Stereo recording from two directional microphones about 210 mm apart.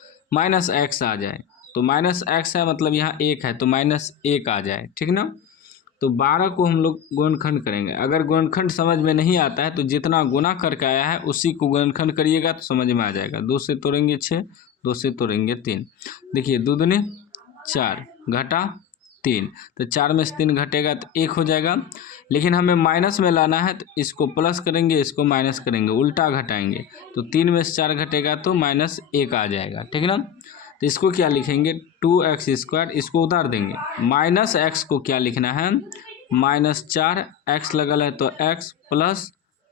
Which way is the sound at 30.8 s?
45° left (ahead or behind).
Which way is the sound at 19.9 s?
40° left (ahead or behind).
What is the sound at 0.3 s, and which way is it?
Speech, 35° left (ahead or behind).